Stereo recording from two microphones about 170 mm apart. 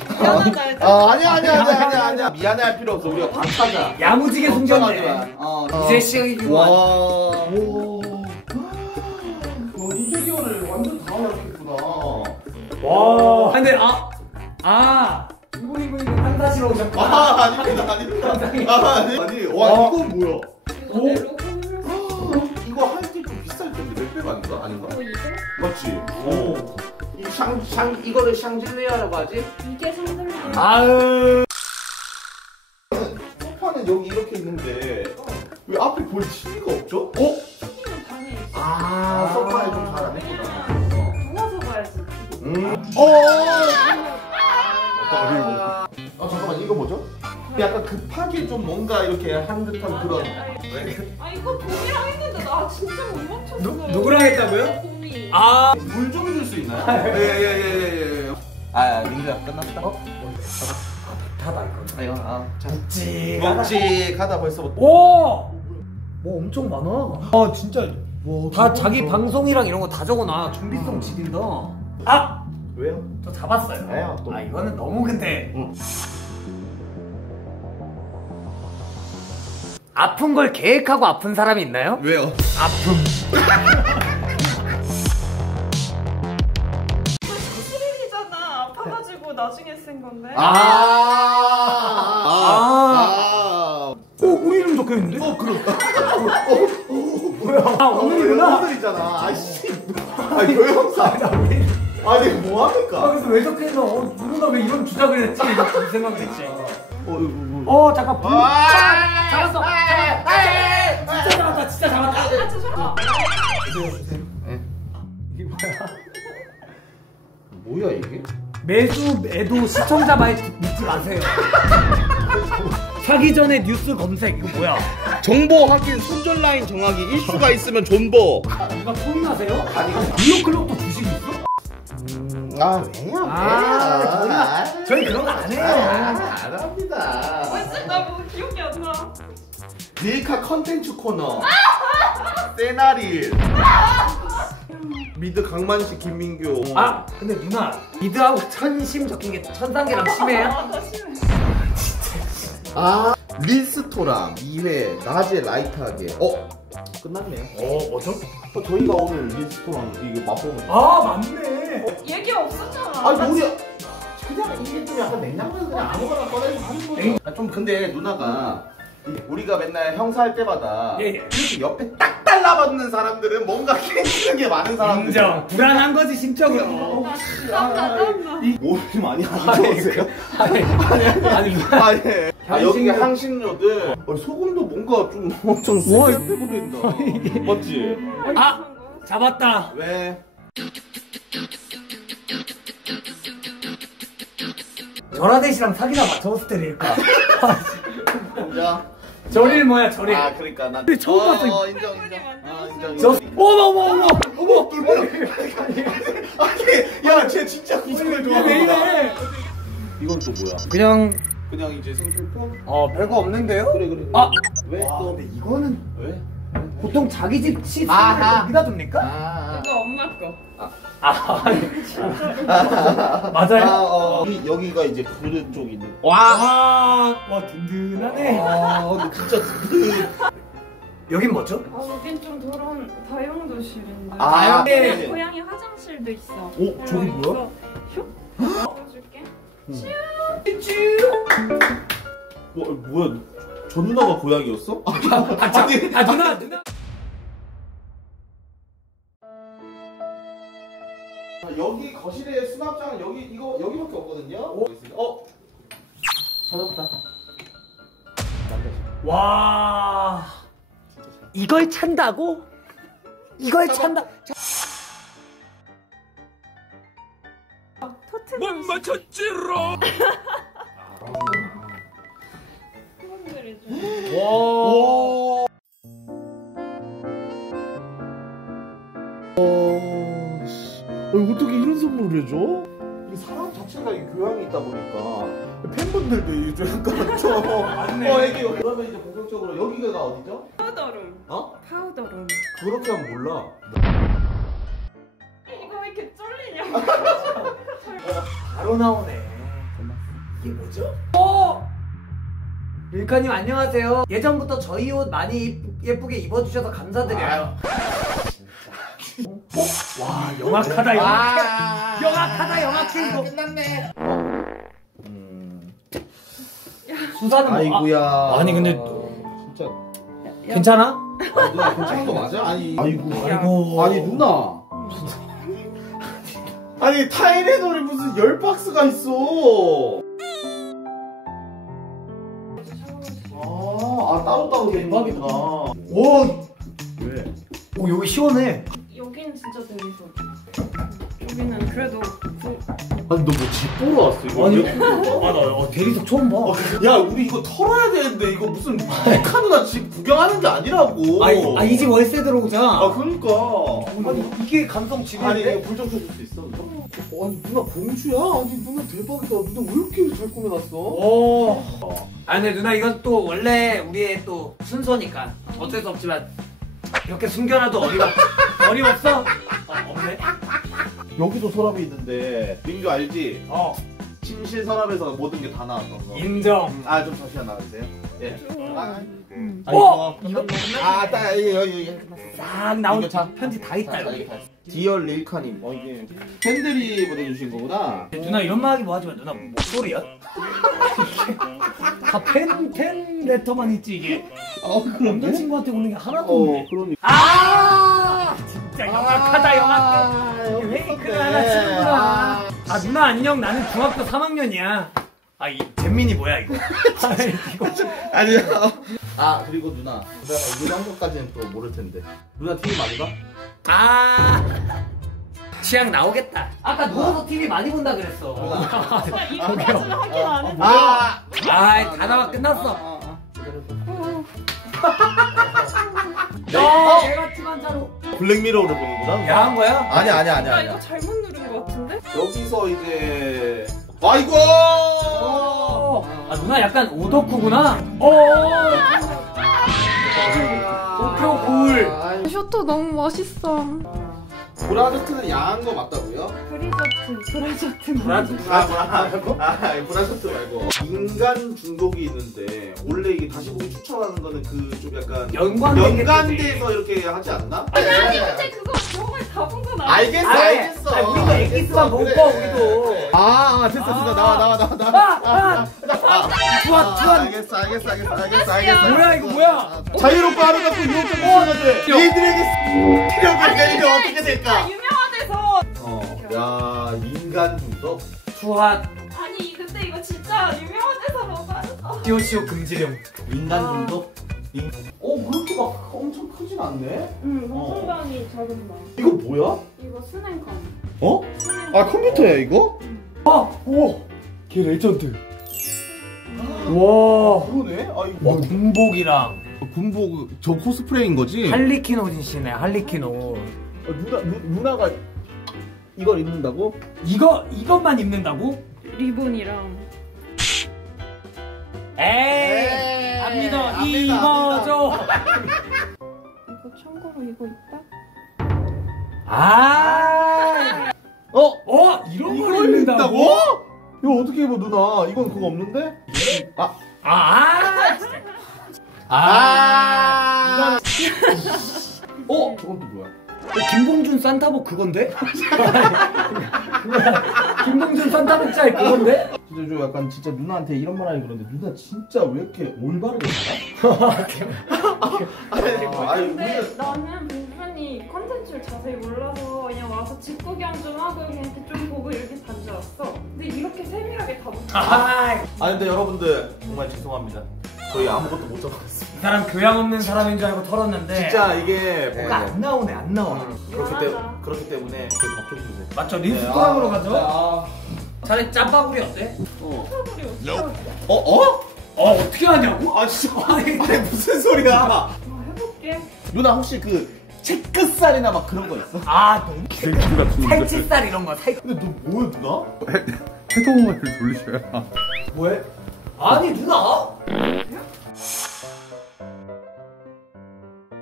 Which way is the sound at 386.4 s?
Centre (ahead or behind).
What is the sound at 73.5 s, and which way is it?
Speech, 10° left (ahead or behind).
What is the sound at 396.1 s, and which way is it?
Speech, centre (ahead or behind).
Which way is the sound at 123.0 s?
55° right (ahead or behind).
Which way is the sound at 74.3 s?
Centre (ahead or behind).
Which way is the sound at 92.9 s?
60° right (ahead or behind).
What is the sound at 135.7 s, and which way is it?
Speech, 20° right (ahead or behind).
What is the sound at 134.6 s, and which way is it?
Speech, centre (ahead or behind).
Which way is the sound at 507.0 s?
30° right (ahead or behind).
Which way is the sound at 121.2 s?
5° right (ahead or behind).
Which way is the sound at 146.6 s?
Centre (ahead or behind).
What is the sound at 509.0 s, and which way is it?
Speech, 70° right (ahead or behind).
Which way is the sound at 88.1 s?
15° left (ahead or behind).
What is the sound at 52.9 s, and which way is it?
Speech, centre (ahead or behind).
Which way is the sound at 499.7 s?
35° left (ahead or behind).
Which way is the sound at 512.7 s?
30° left (ahead or behind).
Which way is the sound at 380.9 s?
10° right (ahead or behind).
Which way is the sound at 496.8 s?
15° left (ahead or behind).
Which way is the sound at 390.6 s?
35° right (ahead or behind).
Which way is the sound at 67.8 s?
30° right (ahead or behind).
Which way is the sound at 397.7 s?
40° right (ahead or behind).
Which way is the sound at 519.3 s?
30° right (ahead or behind).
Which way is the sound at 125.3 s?
90° right.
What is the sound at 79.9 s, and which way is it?
Speech, 10° right (ahead or behind).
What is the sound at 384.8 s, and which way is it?
Speech, 20° right (ahead or behind).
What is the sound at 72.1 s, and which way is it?
Speech, 20° left (ahead or behind).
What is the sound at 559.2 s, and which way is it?
A man's voice, 5° right (ahead or behind).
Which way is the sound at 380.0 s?
Centre (ahead or behind).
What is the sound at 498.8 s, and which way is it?
Speech, 30° left (ahead or behind).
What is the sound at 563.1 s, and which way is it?
A man's voice, centre (ahead or behind).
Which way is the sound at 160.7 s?
10° right (ahead or behind).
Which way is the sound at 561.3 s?
15° right (ahead or behind).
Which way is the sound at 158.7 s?
Centre (ahead or behind).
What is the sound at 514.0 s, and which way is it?
A man's voice, 25° right (ahead or behind).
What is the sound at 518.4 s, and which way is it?
Music, centre (ahead or behind).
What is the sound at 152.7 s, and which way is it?
Speech, 20° right (ahead or behind).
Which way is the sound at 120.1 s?
20° right (ahead or behind).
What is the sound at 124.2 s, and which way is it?
Speech, 25° right (ahead or behind).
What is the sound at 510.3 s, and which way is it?
Music, centre (ahead or behind).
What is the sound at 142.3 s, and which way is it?
Speech, centre (ahead or behind).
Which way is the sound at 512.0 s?
30° right (ahead or behind).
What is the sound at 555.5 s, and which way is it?
Speech, 25° right (ahead or behind).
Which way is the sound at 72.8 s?
10° right (ahead or behind).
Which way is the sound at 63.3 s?
Centre (ahead or behind).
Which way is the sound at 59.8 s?
20° right (ahead or behind).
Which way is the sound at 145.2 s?
10° right (ahead or behind).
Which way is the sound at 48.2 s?
Centre (ahead or behind).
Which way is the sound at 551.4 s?
Centre (ahead or behind).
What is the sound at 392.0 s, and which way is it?
Speech, 60° right (ahead or behind).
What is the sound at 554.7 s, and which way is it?
A man's voice, centre (ahead or behind).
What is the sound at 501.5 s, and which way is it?
Speech, 10° left (ahead or behind).